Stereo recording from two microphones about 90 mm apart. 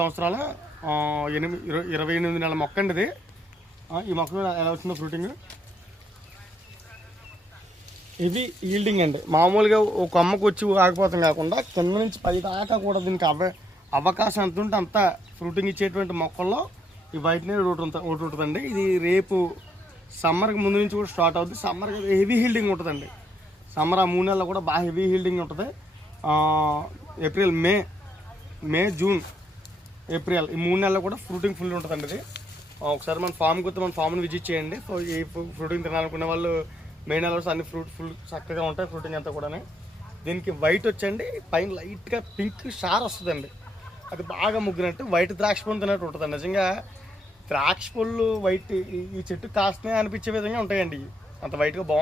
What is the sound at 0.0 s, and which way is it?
Speech, 20° right (ahead or behind).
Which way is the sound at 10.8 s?
30° right (ahead or behind).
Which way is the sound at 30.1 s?
15° right (ahead or behind).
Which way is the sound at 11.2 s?
45° right (ahead or behind).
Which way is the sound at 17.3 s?
15° right (ahead or behind).